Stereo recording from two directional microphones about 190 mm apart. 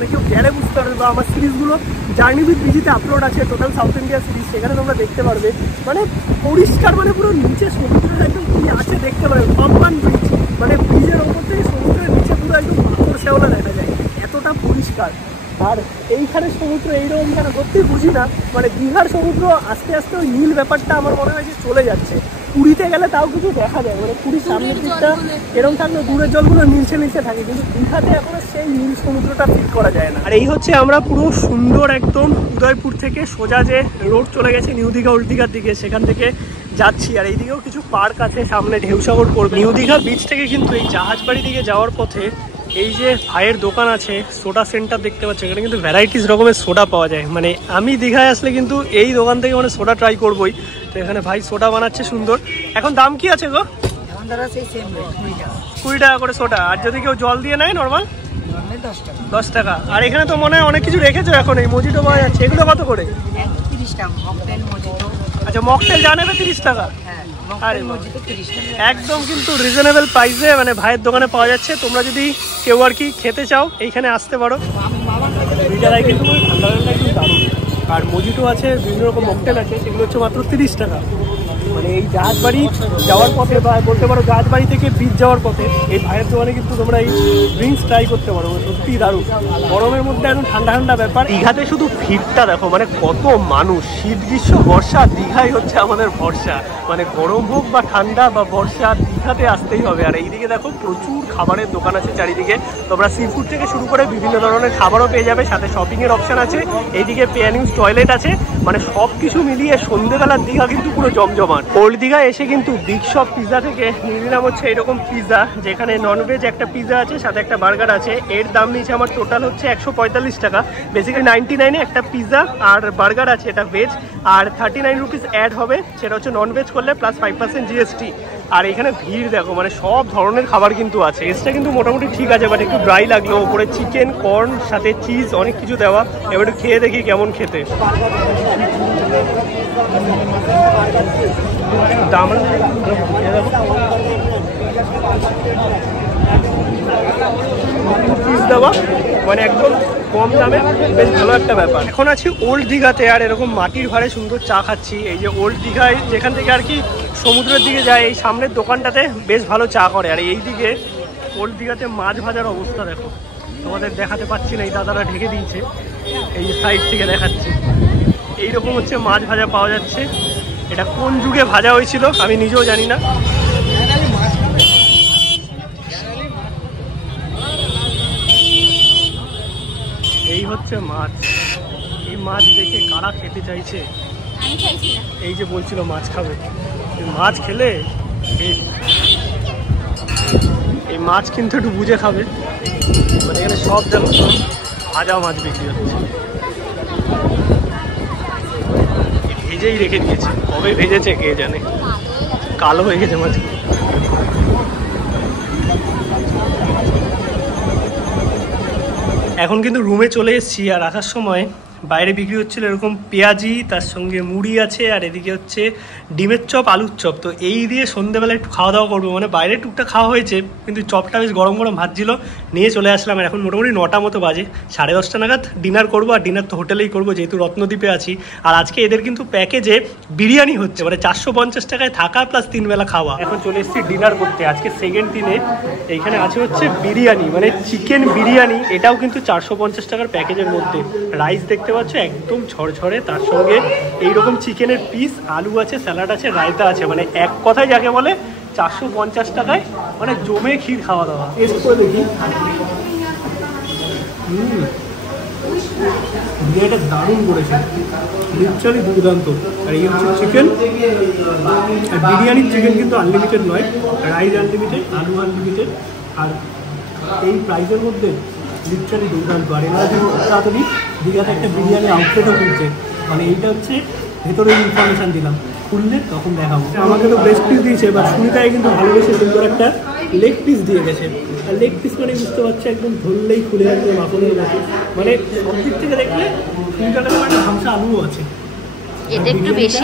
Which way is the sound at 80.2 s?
5° right (ahead or behind).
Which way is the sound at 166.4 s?
10° left (ahead or behind).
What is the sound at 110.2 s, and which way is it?
Speech, centre (ahead or behind).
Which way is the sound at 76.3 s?
10° right (ahead or behind).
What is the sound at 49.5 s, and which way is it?
Speech, centre (ahead or behind).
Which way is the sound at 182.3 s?
10° left (ahead or behind).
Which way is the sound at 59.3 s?
5° left (ahead or behind).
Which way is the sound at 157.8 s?
10° left (ahead or behind).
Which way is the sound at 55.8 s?
Centre (ahead or behind).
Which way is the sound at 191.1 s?
5° left (ahead or behind).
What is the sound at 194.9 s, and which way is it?
Speech, 10° left (ahead or behind).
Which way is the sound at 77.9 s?
5° right (ahead or behind).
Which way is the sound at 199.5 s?
Centre (ahead or behind).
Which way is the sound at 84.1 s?
5° right (ahead or behind).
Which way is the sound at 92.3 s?
5° right (ahead or behind).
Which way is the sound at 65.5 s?
5° left (ahead or behind).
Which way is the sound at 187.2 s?
10° left (ahead or behind).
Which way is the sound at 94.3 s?
Centre (ahead or behind).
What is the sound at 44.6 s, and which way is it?
Speech, 5° left (ahead or behind).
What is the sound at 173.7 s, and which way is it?
Vehicle, 50° left (ahead or behind).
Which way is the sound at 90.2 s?
5° right (ahead or behind).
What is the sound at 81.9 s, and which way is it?
Speech, 5° right (ahead or behind).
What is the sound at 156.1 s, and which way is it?
A man's voice, 5° right (ahead or behind).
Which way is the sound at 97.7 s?
5° right (ahead or behind).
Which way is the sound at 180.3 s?
10° left (ahead or behind).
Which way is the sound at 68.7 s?
Centre (ahead or behind).